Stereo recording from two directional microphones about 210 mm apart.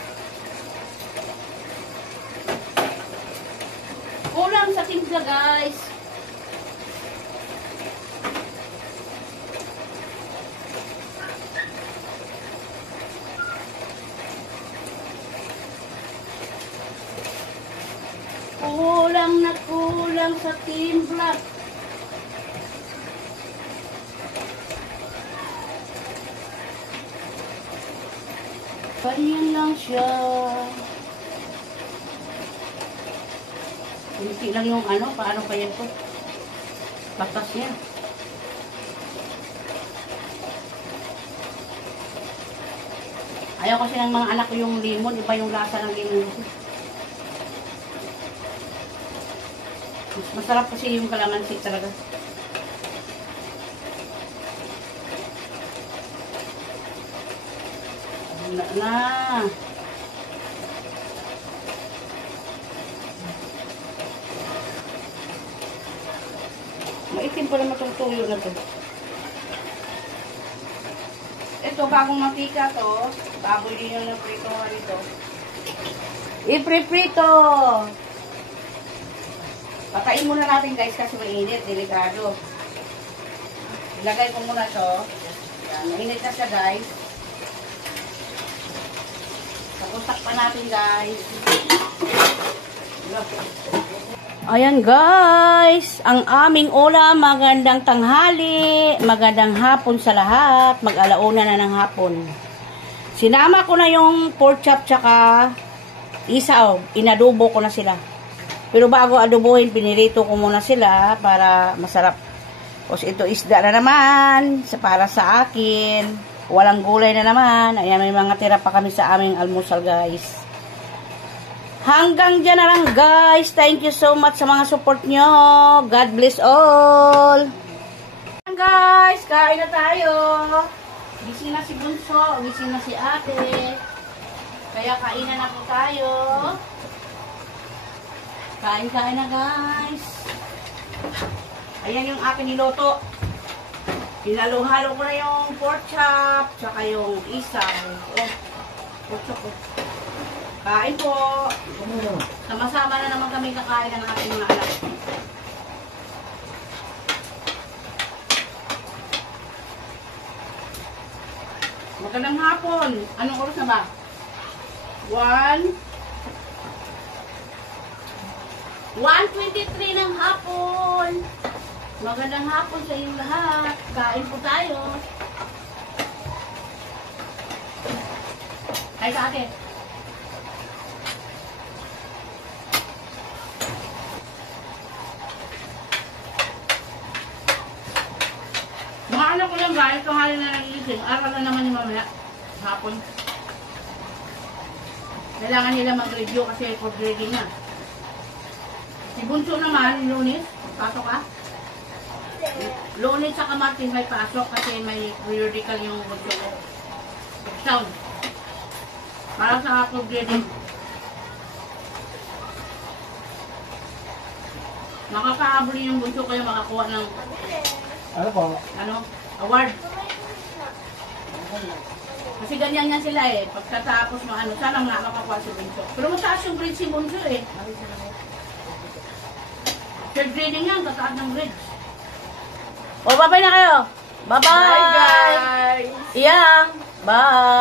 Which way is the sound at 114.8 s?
25° left (ahead or behind).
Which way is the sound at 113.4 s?
15° left (ahead or behind).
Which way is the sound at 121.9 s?
25° left (ahead or behind).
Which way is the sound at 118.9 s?
25° left (ahead or behind).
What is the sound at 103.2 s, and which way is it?
A woman's voice, 25° left (ahead or behind).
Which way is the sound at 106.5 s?
30° left (ahead or behind).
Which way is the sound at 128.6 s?
10° left (ahead or behind).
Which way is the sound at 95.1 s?
25° left (ahead or behind).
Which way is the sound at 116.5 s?
20° left (ahead or behind).